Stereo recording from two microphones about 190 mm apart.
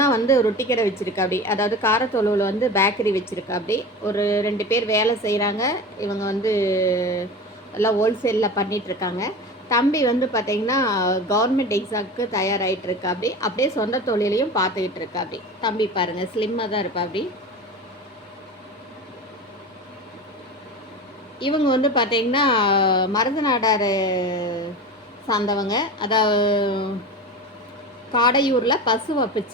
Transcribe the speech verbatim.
வந்து ரொட்டி கடை வச்சுருக்கா அப்படி, அதாவது காரத்தொழுவில் வந்து பேக்கரி வச்சுருக்கா அப்படி. ஒரு ரெண்டு பேர் வேலை செய்கிறாங்க. இவங்க வந்து எல்லாம் ஹோல்சேலில் பண்ணிகிட்ருக்காங்க. தம்பி வந்து பார்த்திங்கன்னா கவர்மெண்ட் எக்ஸாமுக்கு தயாராகிட்டுருக்கா அப்படி. அப்படியே சொந்த தொழிலையும் பார்த்துக்கிட்டு இருக்கா அப்படி. தம்பி பாருங்கள், ஸ்லிம்மாக தான் இருப்பா அப்படி. இவங்க வந்து பார்த்திங்கன்னா மருதநாடார் சார்ந்தவங்க, அதாவது காடையூரில் பசு வப்பிச்சு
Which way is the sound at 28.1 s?
25° left (ahead or behind).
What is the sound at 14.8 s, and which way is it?
A woman's voice, 20° left (ahead or behind).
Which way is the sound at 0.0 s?
15° left (ahead or behind).